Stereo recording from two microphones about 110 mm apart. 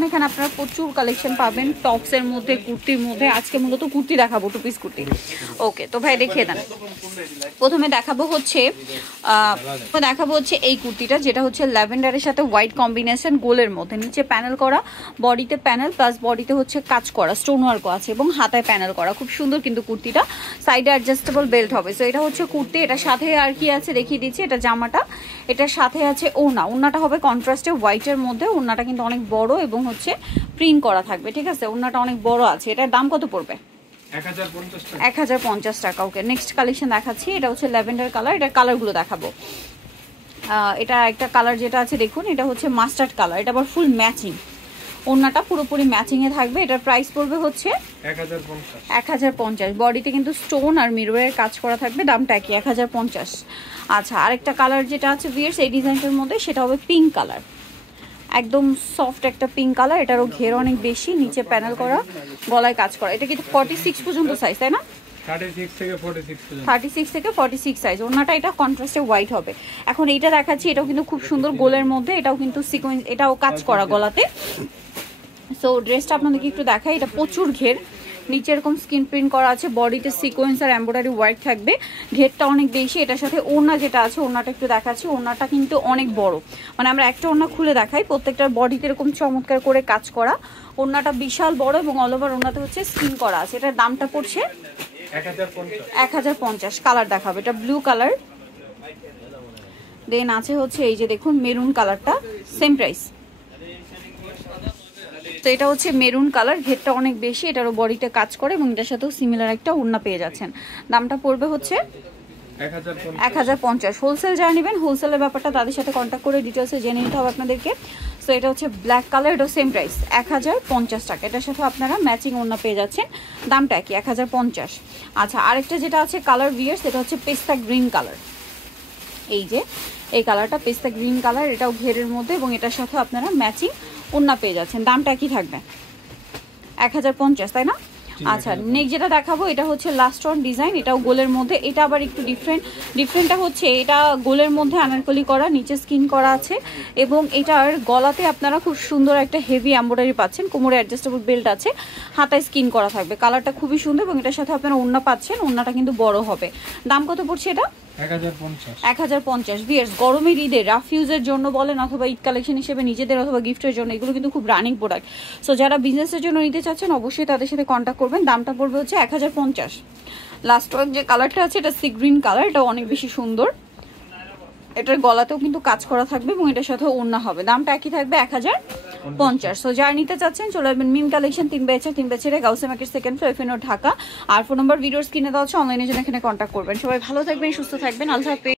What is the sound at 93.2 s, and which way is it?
A woman's voice, 30° right (ahead or behind).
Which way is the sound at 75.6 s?
50° right (ahead or behind).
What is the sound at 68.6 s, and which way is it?
Speech, 70° right (ahead or behind).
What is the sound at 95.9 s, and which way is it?
A woman's voice, 40° right (ahead or behind).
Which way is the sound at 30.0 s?
55° right (ahead or behind).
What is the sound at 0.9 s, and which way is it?
Speech, 35° right (ahead or behind).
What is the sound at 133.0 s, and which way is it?
Speech, 30° right (ahead or behind).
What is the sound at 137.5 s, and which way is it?
Speech, 30° right (ahead or behind).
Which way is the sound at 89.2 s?
15° right (ahead or behind).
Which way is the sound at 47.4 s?
40° right (ahead or behind).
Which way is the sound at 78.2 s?
30° right (ahead or behind).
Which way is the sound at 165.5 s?
65° right (ahead or behind).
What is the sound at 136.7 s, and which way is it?
Speech, 50° right (ahead or behind).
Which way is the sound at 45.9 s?
45° right (ahead or behind).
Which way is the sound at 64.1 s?
40° right (ahead or behind).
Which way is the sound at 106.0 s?
30° right (ahead or behind).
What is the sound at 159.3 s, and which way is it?
A woman's voice, 60° right (ahead or behind).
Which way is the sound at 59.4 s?
40° right (ahead or behind).